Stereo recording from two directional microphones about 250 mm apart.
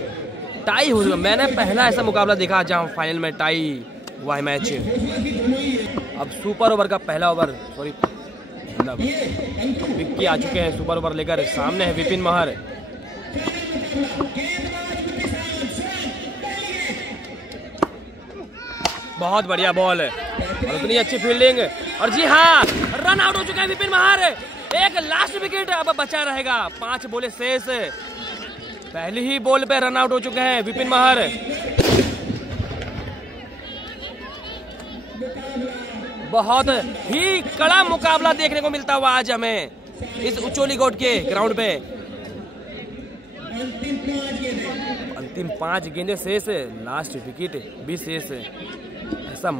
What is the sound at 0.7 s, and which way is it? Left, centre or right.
Speech, centre.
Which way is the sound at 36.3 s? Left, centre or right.
Centre.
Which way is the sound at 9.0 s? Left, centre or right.
Right.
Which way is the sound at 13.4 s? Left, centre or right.
Right.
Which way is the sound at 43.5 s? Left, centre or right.
Right.